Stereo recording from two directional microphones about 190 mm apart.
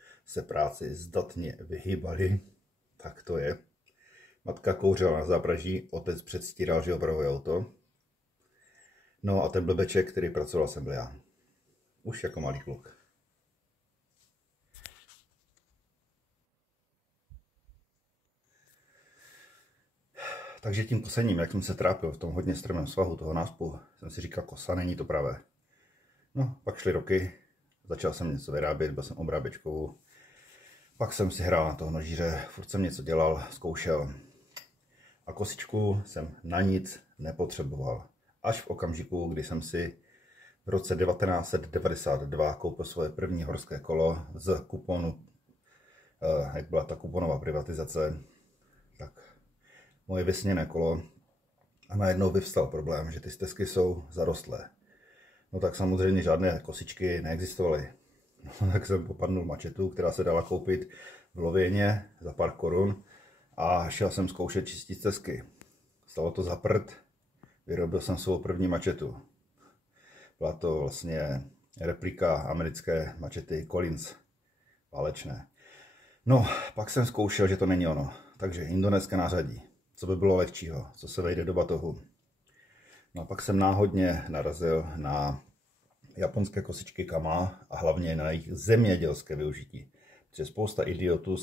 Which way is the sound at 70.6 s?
15° right (ahead or behind).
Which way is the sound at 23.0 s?
10° right (ahead or behind).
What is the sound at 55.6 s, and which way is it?
Speech, 15° right (ahead or behind).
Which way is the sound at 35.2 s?
15° right (ahead or behind).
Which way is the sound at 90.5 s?
10° right (ahead or behind).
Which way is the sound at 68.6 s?
15° right (ahead or behind).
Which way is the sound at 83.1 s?
15° right (ahead or behind).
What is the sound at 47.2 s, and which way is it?
Speech, 15° right (ahead or behind).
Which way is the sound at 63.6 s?
10° right (ahead or behind).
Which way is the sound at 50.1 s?
15° right (ahead or behind).